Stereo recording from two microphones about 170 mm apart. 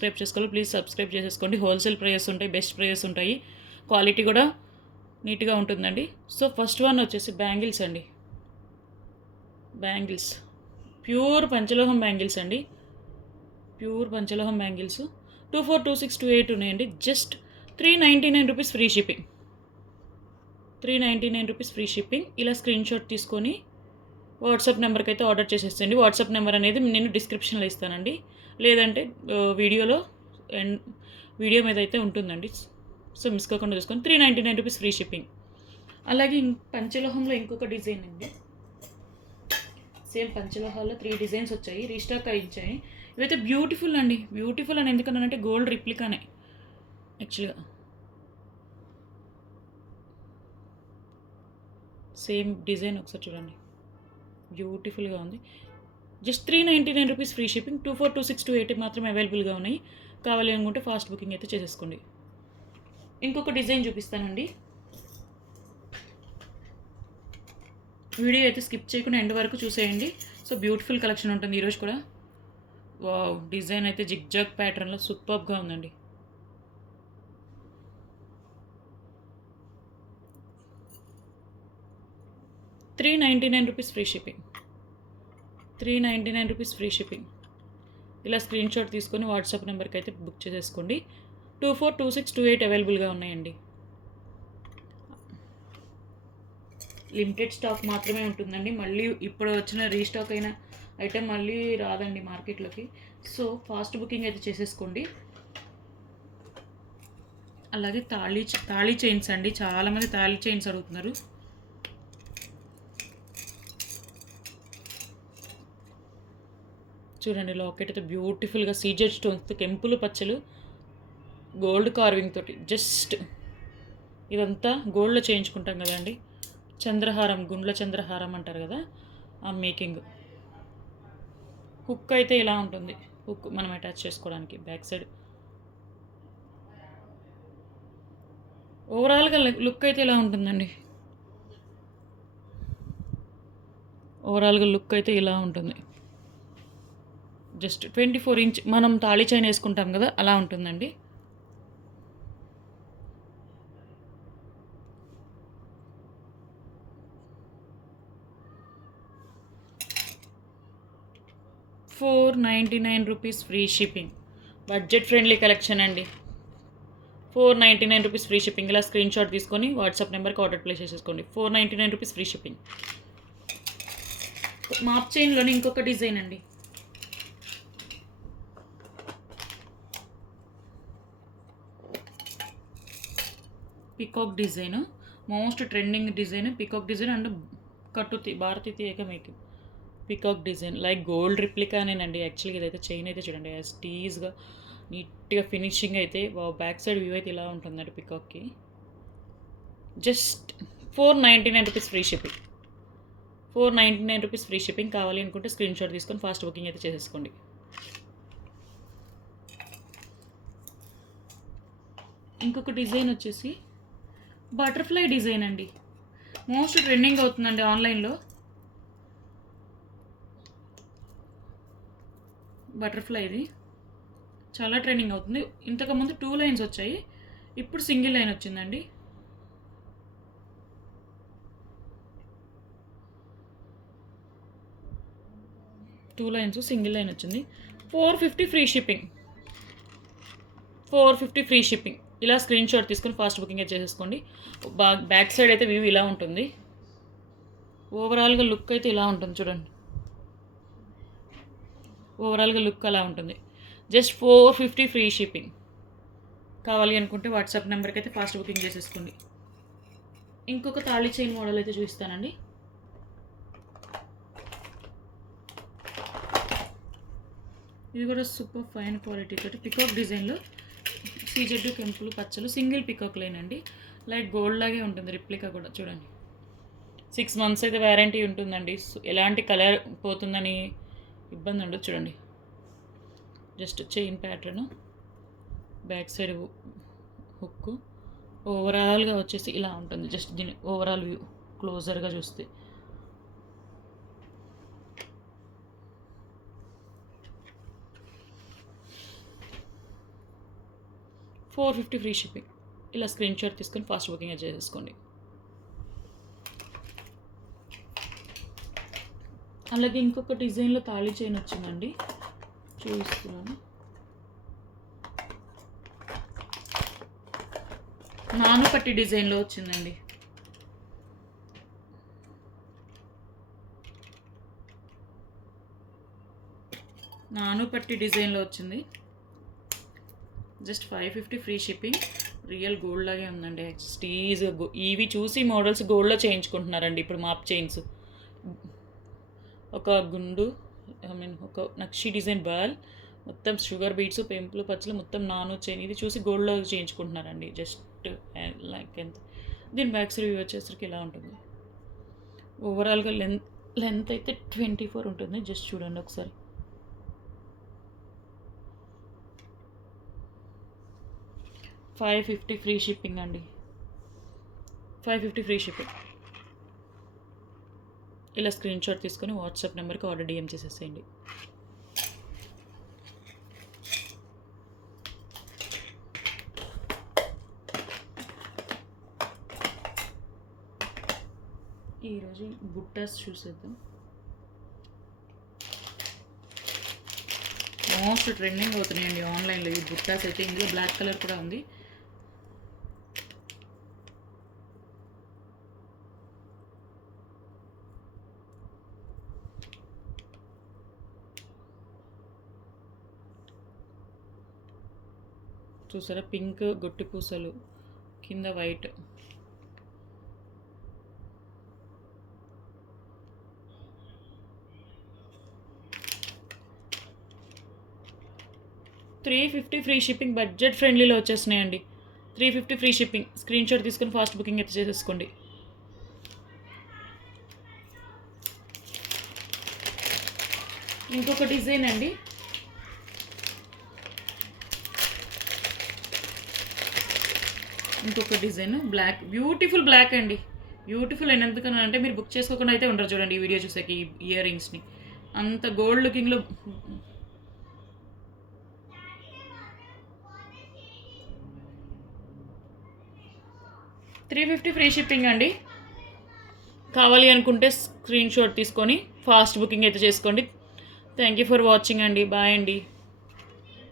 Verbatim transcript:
Subscribe చేసుకోవాలి, please subscribe చేసేసుకోండి. Wholesale prices ఉంటాయి, బెస్ట్ ప్రైజెస్ ఉంటాయి, క్వాలిటీ కూడా నీట్గా ఉంటుందండి. సో ఫస్ట్ వన్ వచ్చేసి బ్యాంగిల్స్ అండి. బ్యాంగిల్స్ ప్యూర్ పంచలోహం బ్యాంగిల్స్ అండి, pure పంచలోహం bangles. Two four two six two eight ఉన్నాయండి. Just three ninety nine rupees free shipping, three ninety nine rupees free shipping. ఇలా screen shot తీసుకొని WhatsApp నెంబర్కి అయితే order చేసేసండి. WhatsApp number అనేది నేను డిస్క్రిప్షన్లో ఇస్తానండి, లేదంటే వీడియోలో అండ్ వీడియో మీద అయితే ఉంటుందండి. సో మిస్ కాకుండా చూసుకొని three ninety nine rupees free shipping. అలాగే పంచలోహంలో ఇంకొక డిజైన్ అండి, సేమ్ పంచలోహాల్లో త్రీ డిజైన్స్ వచ్చాయి, రీస్టాక్ అయించాయి. ఇవైతే బ్యూటిఫుల్ అండి, బ్యూటిఫుల్ అని ఎందుకన్నానంటే గోల్డ్ రిప్లికానే యాక్చువల్గా. సేమ్ డిజైన్ ఒకసారి చూడండి, బ్యూటిఫుల్గా ఉంది. Just three ninety nine rupees free shipping. Two four two six two eight మాత్రమే అవైలబుల్గా ఉన్నాయి. కావాలి అనుకుంటే ఫాస్ట్ బుకింగ్ అయితే చేసేసుకోండి. ఇంకొక డిజైన్ చూపిస్తానండి, వీడియో అయితే స్కిప్ చేయకుండా ఎండ్ వరకు చూసేయండి. సో బ్యూటిఫుల్ కలెక్షన్ ఉంటుంది ఈరోజు కూడా. వావ్, డిజైన్ అయితే జిగ్జాగ్ ప్యాటర్న్లో సూపర్గా ఉందండి. Three ninety nine rupees free shipping, three ninety nine rupees free shipping. ఇలా స్క్రీన్ షాట్ తీసుకొని వాట్సాప్ నెంబర్కి అయితే బుక్ చేసేసుకోండి. Two four two six two eight అవైలబుల్గా ఉన్నాయండి. లిమిటెడ్ స్టాక్ మాత్రమే ఉంటుందండి, మళ్ళీ ఇప్పుడు వచ్చిన రీస్టాక్ అయిన ఐటెం మళ్ళీ రాదండి మార్కెట్లోకి. సో ఫాస్ట్ బుకింగ్ అయితే చేసేసుకోండి. అలాగే తాళీ తాళీ చైన్స్ అండి, చాలామంది తాళీ చైన్స్ అడుగుతున్నారు. చూడండి, లాకెట్ అయితే బ్యూటిఫుల్గా సీజెడ్ స్టోన్స్తో కెంపులు పచ్చలు గోల్డ్ కార్వింగ్ తోటి. జస్ట్ ఇదంతా గోల్డ్లో చేయించుకుంటాం కదండి, చంద్రహారం, గుండ్ల చంద్రహారం అంటారు కదా, ఆ మేకింగ్. హుక్ అయితే ఇలా ఉంటుంది, హుక్ మనం అటాచ్ చేసుకోవడానికి బ్యాక్ సైడ్. ఓవరాల్గా లుక్ అయితే ఇలా ఉంటుందండి, ఓవరాల్గా లుక్ అయితే ఇలా ఉంటుంది. జస్ట్ ట్వంటీ ఫోర్ ఇంచ్ మనం తాళీ చైన్ వేసుకుంటాం కదా, అలా ఉంటుందండి. Four ninety nine rupees free shipping. Budget friendly collection అండి. Four ninety nine rupees free shipping. ఇలా స్క్రీన్ షాట్ తీసుకొని వాట్సాప్ నెంబర్కి ఆర్డర్ ప్లేస్ చేసేసుకోండి. Four ninety nine rupees free shipping. MOP చైన్లోని ఇంకొక డిజైన్ అండి, peacock design, most trending design peacock design and కట్టుతి భారతీయ ఏక making. Peacock design like gold రిప్లికానేనండి యాక్చువల్గా. ఇదైతే chain అయితే చూడండి, యాజ్ టీజ్గా నీట్గా ఫినిషింగ్ అయితే. బ్యాక్ సైడ్ వ్యూ అయితే ఇలా ఉంటుందండి పికాక్కి. Just four ninety nine rupees free shipping, four ninety nine rupees free shipping. కావాలి అనుకుంటే స్క్రీన్ షాట్ తీసుకొని ఫాస్ట్ బుకింగ్ అయితే చేసేసుకోండి. ఇంకొక డిజైన్ వచ్చేసి బటర్ఫ్లై డిజైన్ అండి, మోస్ట్ ట్రెండింగ్ అవుతుందండి ఆన్లైన్లో. బటర్ఫ్లై ఇది చాలా ట్రెండింగ్ అవుతుంది. ఇంతకుముందు టూ లైన్స్ వచ్చాయి, ఇప్పుడు సింగిల్ లైన్ వచ్చిందండి. టూ లైన్స్ సింగిల్ లైన్ వచ్చింది. Four fifty free shipping, four fifty free shipping. ఇలా స్క్రీన్ షాట్ తీసుకొని ఫాస్ట్ బుకింగ్ చేసేసుకోండి. బా బ్యాక్ సైడ్ అయితే వ్యూ ఇలా ఉంటుంది. ఓవరాల్గా లుక్ అయితే ఇలా ఉంటుంది చూడండి. ఓవరాల్గా లుక్ అలా ఉంటుంది. Just four fifty free shipping. కావాలి అనుకుంటే వాట్సాప్ నెంబర్కి అయితే ఫాస్ట్ బుకింగ్ చేసేసుకోండి. ఇంకొక తాళి చైన్ మోడల్ అయితే చూపిస్తానండి. ఇది కూడా సూపర్ ఫైన్ క్వాలిటీ తోటి పికాక్ డిజైన్లో సీజెడ్ కెంపులు పచ్చలు సింగిల్ పికాక్ లైన్ అండి. లైక్ గోల్డ్ లాగే ఉంటుంది రిప్లికా కూడా చూడండి. సిక్స్ మంత్స్ అయితే వ్యారంటీ ఉంటుందండి. ఎలాంటి కలర్ పోతుందని ఇబ్బంది ఉండదు చూడండి. Just chain pattern, back side hook, ఓవరాల్గా వచ్చేసి ఇలా ఉంటుంది. జస్ట్ దీని ఓవరాల్ వ్యూ క్లోజర్గా చూస్తే ఫోర్ ఫిఫ్టీ ఫ్రీ షిప్పింగ్. ఇలా స్క్రీన్ షాట్ తీసుకొని ఫాస్ట్ బుకింగ్ చేసేసుకోండి. అలాగే ఇంకొక డిజైన్లో తాళి చైన్ వచ్చిందండి, చూస్తున్నాను. నాను పట్టి డిజైన్లో వచ్చిందండి. నాను పట్టి డిజైన్లో వచ్చింది. Just five fifty free shipping. Real gold లాగే ఉందండి. స్టీజ్ ఇవి చూసి మోడల్స్ గోల్డ్లో చేయించుకుంటున్నారండి ఇప్పుడు మాప్ చైన్స్. ఒక గుండు ఐ మీన్ ఒక నక్షి డిజైన్ బాల్, మొత్తం షుగర్ బీట్స్ పెంపులు పచ్చలు మొత్తం నాను చైన్, ఇది చూసి గోల్డ్లో చేయించుకుంటున్నారండి. జస్ట్ లైక్ ఎంత. దీని బ్యాక్ సైడ్ వ్యూ వచ్చేసరికి ఇలా ఉంటుంది. ఓవరాల్గా లెంత్ లెంత్ అయితే ట్వంటీ ఫోర్ ఉంటుంది. జస్ట్ చూడండి ఒకసారి. ఫైవ్ ఫిఫ్టీ ఫ్రీ షిప్పింగ్ అండి. Five fifty free shipping. ఇలా స్క్రీన్ షాట్ తీసుకొని వాట్సాప్ నెంబర్కి ఆర్డర్ డిఎం చేసేసేయండి. ఈరోజు బుట్టాస్ చూసేద్దాం. మోస్ట్ ట్రెండింగ్ అవుతున్నాయండి ఆన్లైన్లో ఈ బుట్టాస్ అయితే. ఇందులో బ్లాక్ కలర్ కూడా ఉంది. చూసారా, పింక్ గొట్టి పూసలు, కింద white. Three fifty free shipping. Budget ఫ్రెండ్లీలో వచ్చేస్తున్నాయండి. Three fifty free shipping. Screen shot తీసుకొని ఫాస్ట్ బుకింగ్ అయితే చేసేసుకోండి. ఇంకొక డిజైన్ అండి. ఇంకొక డిజైన్ బ్లాక్, బ్యూటిఫుల్ బ్లాక్ అండి. బ్యూటిఫుల్ అయిన ఎందుకని అంటే మీరు బుక్ చేసుకోకుండా అయితే ఉండరు చూడండి ఈ వీడియో చూసాక. ఈ ఇయర్ రింగ్స్ని అంత gold లుకింగ్లో three fifty free shipping అండి. కావాలి అనుకుంటే స్క్రీన్ షాట్ తీసుకొని ఫాస్ట్ బుకింగ్ అయితే చేసుకోండి. థ్యాంక్ యూ ఫర్ వాచింగ్ అండి. బాయ్ అండి.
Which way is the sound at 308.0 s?
50° right (ahead or behind).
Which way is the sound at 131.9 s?
40° right (ahead or behind).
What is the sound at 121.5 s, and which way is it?
Speech, 40° right (ahead or behind).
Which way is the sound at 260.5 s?
55° right (ahead or behind).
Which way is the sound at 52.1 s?
40° right (ahead or behind).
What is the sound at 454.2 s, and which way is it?
A woman's voice, 50° right (ahead or behind).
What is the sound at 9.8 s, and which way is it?
Speech, 45° right (ahead or behind).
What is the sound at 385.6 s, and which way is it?
Typewriter, 30° right (ahead or behind).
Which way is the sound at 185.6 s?
55° right (ahead or behind).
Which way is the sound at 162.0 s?
55° right (ahead or behind).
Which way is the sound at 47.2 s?
45° right (ahead or behind).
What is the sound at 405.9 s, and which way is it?
Speech, 45° right (ahead or behind).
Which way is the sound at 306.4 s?
60° right (ahead or behind).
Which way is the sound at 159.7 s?
60° right (ahead or behind).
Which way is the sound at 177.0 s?
55° right (ahead or behind).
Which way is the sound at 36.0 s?
50° right (ahead or behind).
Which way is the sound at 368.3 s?
40° right (ahead or behind).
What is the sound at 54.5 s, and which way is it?
Speech, 40° right (ahead or behind).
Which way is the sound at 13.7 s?
40° right (ahead or behind).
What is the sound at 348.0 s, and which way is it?
Speech, 40° right (ahead or behind).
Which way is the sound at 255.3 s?
40° right (ahead or behind).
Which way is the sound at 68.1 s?
50° right (ahead or behind).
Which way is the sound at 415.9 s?
50° right (ahead or behind).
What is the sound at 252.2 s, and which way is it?
A woman's voice, 45° right (ahead or behind).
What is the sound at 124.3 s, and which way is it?
A woman's voice, 40° right (ahead or behind).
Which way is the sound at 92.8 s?
40° right (ahead or behind).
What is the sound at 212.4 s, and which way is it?
Speech, 45° right (ahead or behind).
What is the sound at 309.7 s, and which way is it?
Speech, 35° right (ahead or behind).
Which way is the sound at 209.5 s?
60° right (ahead or behind).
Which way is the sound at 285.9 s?
40° right (ahead or behind).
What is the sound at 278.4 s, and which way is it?
Speech, 40° right (ahead or behind).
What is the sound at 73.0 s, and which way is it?
Speech, 55° right (ahead or behind).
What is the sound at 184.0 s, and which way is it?
Speech, 55° right (ahead or behind).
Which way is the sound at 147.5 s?
45° right (ahead or behind).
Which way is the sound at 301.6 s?
40° right (ahead or behind).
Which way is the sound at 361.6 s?
40° right (ahead or behind).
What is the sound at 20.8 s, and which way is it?
Speech, 40° right (ahead or behind).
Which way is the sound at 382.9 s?
50° right (ahead or behind).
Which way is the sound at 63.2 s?
45° right (ahead or behind).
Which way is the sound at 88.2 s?
45° right (ahead or behind).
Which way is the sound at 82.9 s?
45° right (ahead or behind).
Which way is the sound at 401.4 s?
50° right (ahead or behind).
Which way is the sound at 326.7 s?
70° right (ahead or behind).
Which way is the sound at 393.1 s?
45° right (ahead or behind).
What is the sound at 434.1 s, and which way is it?
Typewriter, 80° right.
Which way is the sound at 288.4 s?
40° right (ahead or behind).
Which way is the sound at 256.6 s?
40° right (ahead or behind).